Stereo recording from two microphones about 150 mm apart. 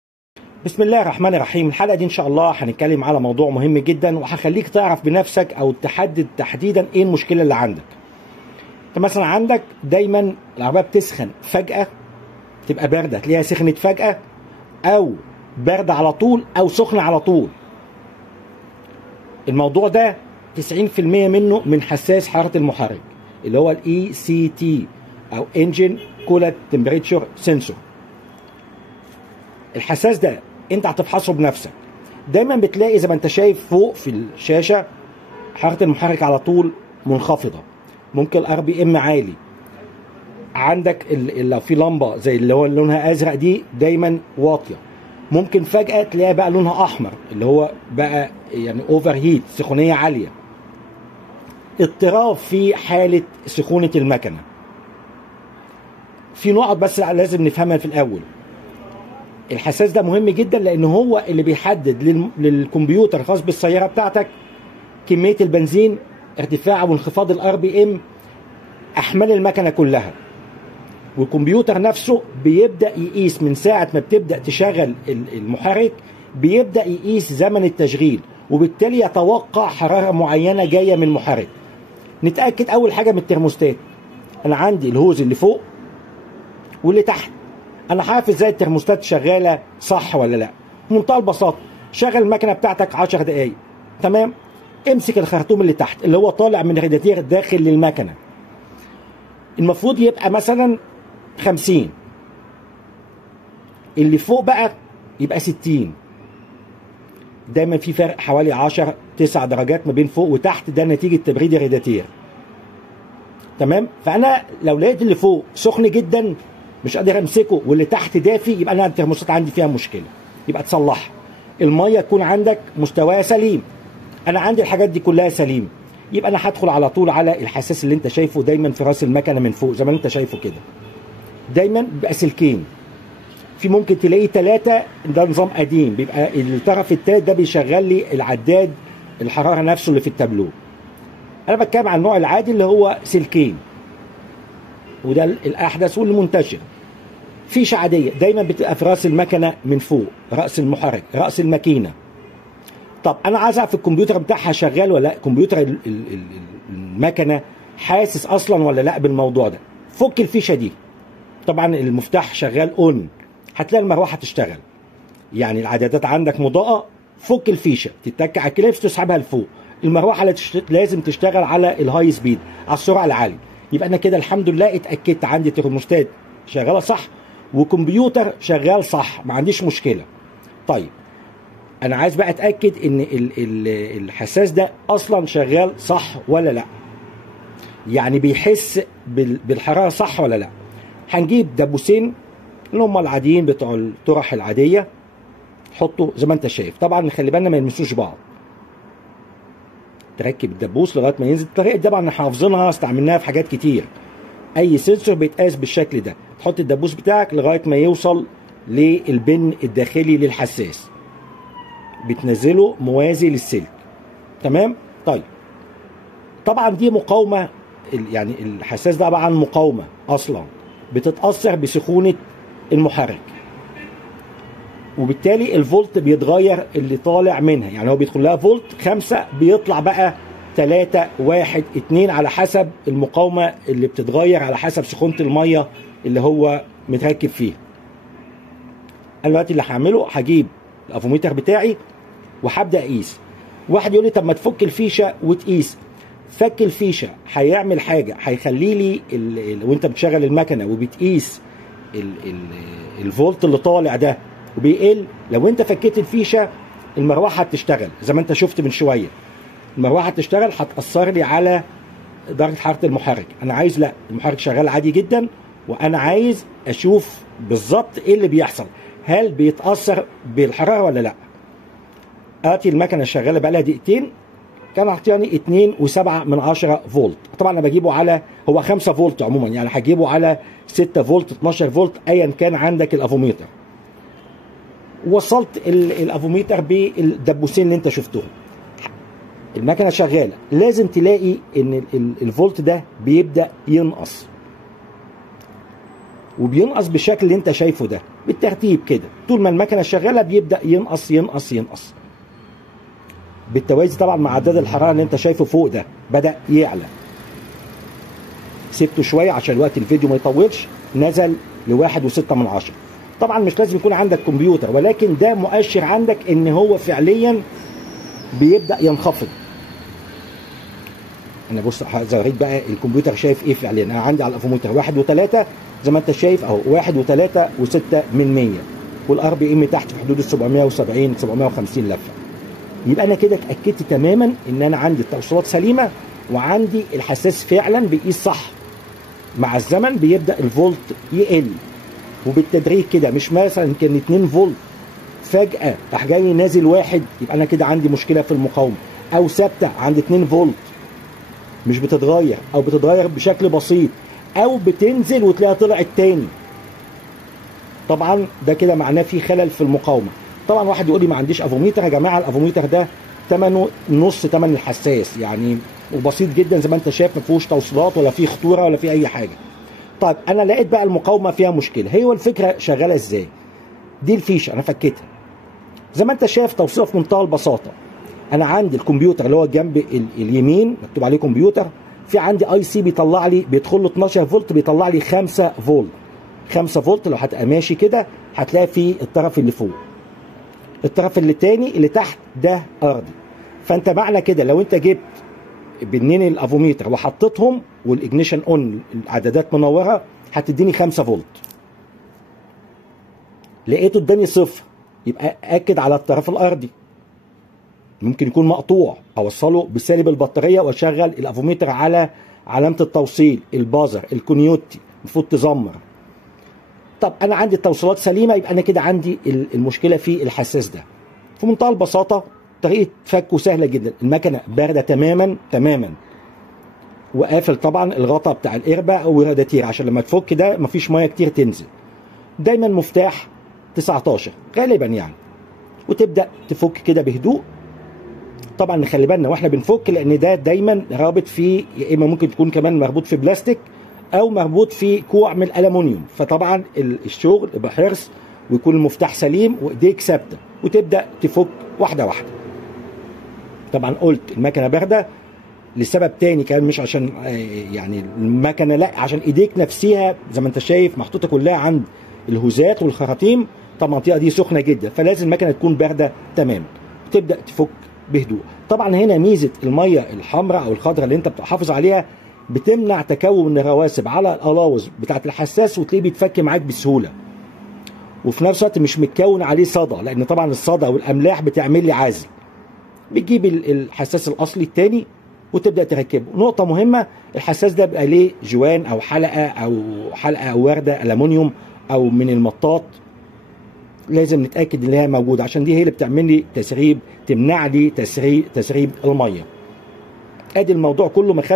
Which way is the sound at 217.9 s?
45° left (ahead or behind).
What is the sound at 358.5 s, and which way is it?
A man's voice, 40° left (ahead or behind).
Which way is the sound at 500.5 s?
30° left (ahead or behind).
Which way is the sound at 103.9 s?
30° left (ahead or behind).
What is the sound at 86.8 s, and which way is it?
Speech, 30° left (ahead or behind).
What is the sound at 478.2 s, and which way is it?
Speech, 30° left (ahead or behind).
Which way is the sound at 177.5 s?
25° left (ahead or behind).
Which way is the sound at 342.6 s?
35° left (ahead or behind).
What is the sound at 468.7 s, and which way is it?
Speech, 35° left (ahead or behind).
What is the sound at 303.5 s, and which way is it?
Speech, 30° left (ahead or behind).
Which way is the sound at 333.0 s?
25° left (ahead or behind).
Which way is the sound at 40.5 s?
45° left (ahead or behind).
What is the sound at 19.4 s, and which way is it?
Speech, 35° left (ahead or behind).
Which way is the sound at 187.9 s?
40° left (ahead or behind).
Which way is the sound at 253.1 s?
35° left (ahead or behind).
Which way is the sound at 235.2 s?
50° left (ahead or behind).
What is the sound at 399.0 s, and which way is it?
Speech, 40° left (ahead or behind).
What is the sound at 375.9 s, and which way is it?
A man's voice, 25° left (ahead or behind).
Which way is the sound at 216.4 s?
35° left (ahead or behind).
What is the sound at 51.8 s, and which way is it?
Speech, 30° left (ahead or behind).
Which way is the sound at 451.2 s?
30° left (ahead or behind).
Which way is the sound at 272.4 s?
40° left (ahead or behind).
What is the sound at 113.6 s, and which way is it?
Speech, 40° left (ahead or behind).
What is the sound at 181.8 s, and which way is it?
Speech, 45° left (ahead or behind).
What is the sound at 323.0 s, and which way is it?
Speech, 30° left (ahead or behind).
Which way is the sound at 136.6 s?
45° left (ahead or behind).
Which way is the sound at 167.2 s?
30° left (ahead or behind).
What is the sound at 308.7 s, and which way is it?
Speech, 30° left (ahead or behind).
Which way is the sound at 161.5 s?
45° left (ahead or behind).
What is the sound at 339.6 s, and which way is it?
Speech, 30° left (ahead or behind).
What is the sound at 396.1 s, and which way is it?
Speech, 35° left (ahead or behind).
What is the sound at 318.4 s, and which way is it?
Speech, 25° left (ahead or behind).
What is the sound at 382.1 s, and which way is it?
Speech, 25° left (ahead or behind).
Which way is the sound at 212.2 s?
40° left (ahead or behind).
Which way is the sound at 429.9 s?
40° left (ahead or behind).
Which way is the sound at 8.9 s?
35° left (ahead or behind).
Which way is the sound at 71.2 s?
35° left (ahead or behind).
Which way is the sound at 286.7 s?
35° left (ahead or behind).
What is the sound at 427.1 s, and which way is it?
Speech, 30° left (ahead or behind).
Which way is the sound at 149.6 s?
30° left (ahead or behind).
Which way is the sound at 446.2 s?
45° left (ahead or behind).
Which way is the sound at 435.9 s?
25° left (ahead or behind).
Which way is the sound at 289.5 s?
30° left (ahead or behind).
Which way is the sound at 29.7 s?
35° left (ahead or behind).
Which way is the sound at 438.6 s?
35° left (ahead or behind).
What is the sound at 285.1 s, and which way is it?
Speech, 25° left (ahead or behind).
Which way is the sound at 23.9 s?
35° left (ahead or behind).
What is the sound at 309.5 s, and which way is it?
Speech, 50° left (ahead or behind).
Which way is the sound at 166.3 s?
35° left (ahead or behind).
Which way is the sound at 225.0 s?
35° left (ahead or behind).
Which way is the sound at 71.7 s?
35° left (ahead or behind).